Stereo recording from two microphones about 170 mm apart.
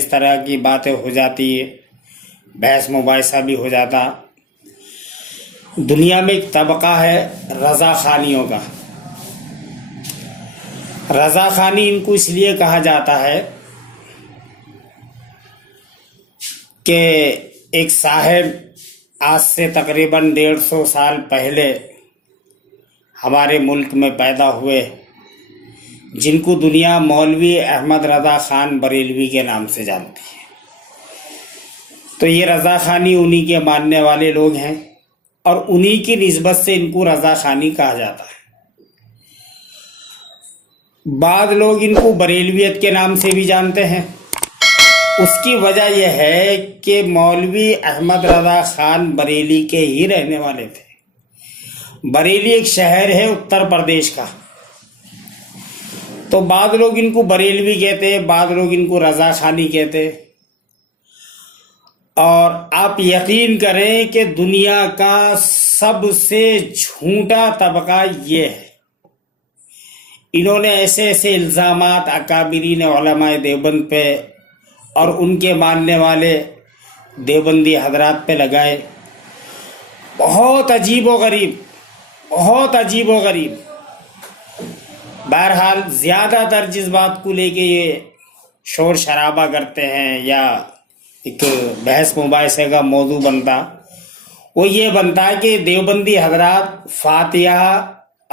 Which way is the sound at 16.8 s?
50° left (ahead or behind).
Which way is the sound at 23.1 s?
55° left (ahead or behind).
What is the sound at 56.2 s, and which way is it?
A man's voice, 50° left (ahead or behind).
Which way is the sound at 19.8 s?
55° left (ahead or behind).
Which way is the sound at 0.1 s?
55° left (ahead or behind).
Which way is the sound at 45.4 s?
55° left (ahead or behind).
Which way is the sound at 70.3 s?
60° left (ahead or behind).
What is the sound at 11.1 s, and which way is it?
Speech, 55° left (ahead or behind).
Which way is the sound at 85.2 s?
55° left (ahead or behind).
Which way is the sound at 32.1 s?
55° left (ahead or behind).